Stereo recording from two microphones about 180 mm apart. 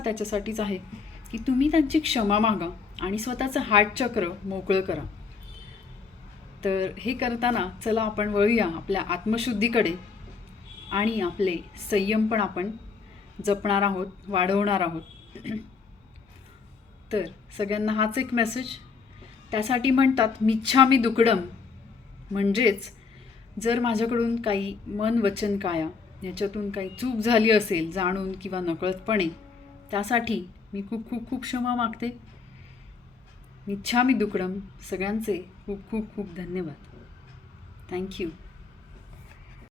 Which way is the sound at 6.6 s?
30° right (ahead or behind).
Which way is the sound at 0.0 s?
30° right (ahead or behind).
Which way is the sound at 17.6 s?
30° right (ahead or behind).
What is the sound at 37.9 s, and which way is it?
A woman's voice, 25° right (ahead or behind).